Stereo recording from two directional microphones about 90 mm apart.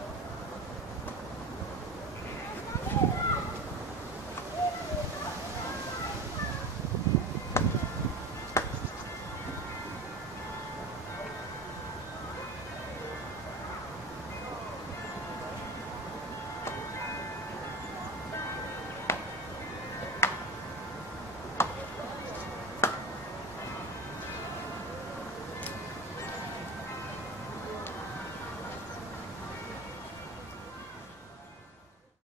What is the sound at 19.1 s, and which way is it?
Music, 30° left (ahead or behind).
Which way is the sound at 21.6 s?
30° left (ahead or behind).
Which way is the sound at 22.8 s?
30° left (ahead or behind).